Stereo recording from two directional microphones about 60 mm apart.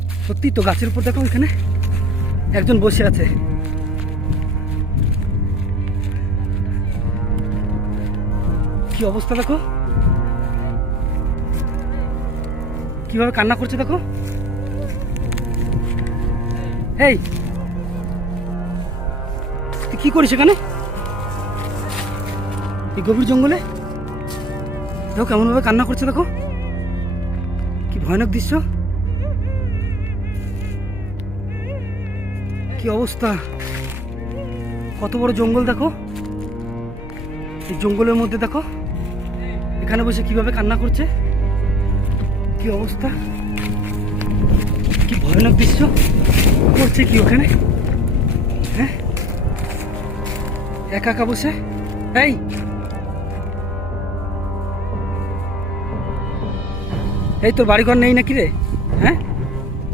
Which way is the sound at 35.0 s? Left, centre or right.
Right.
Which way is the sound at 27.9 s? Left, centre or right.
Right.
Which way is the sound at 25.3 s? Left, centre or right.
Right.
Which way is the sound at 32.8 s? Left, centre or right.
Right.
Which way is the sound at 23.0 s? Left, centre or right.
Right.